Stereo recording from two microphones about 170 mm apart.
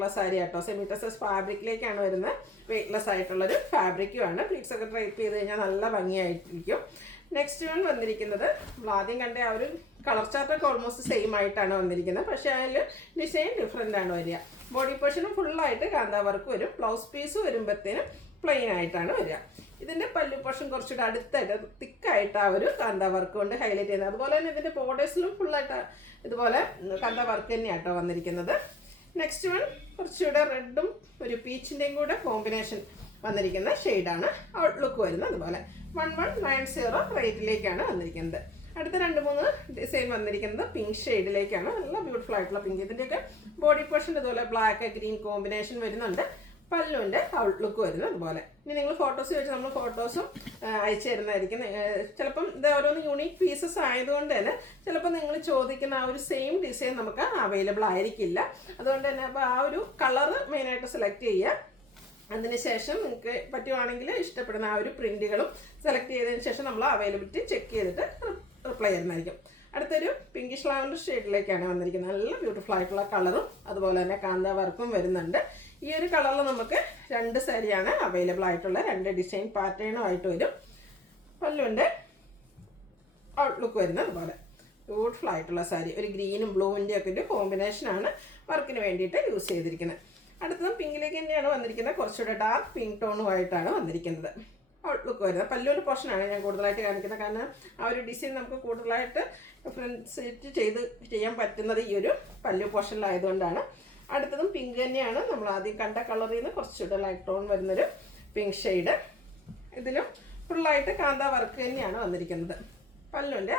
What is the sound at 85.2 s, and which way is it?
A woman's voice, 15° left (ahead or behind).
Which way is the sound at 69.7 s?
15° left (ahead or behind).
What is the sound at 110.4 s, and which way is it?
Speech, 10° left (ahead or behind).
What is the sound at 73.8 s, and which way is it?
A woman's voice, 15° left (ahead or behind).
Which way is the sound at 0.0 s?
15° left (ahead or behind).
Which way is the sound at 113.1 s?
15° left (ahead or behind).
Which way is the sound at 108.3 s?
15° left (ahead or behind).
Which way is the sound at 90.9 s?
10° left (ahead or behind).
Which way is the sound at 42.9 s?
15° left (ahead or behind).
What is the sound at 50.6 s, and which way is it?
A woman's voice, 15° left (ahead or behind).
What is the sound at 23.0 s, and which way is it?
A woman's voice, 15° left (ahead or behind).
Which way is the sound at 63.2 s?
15° left (ahead or behind).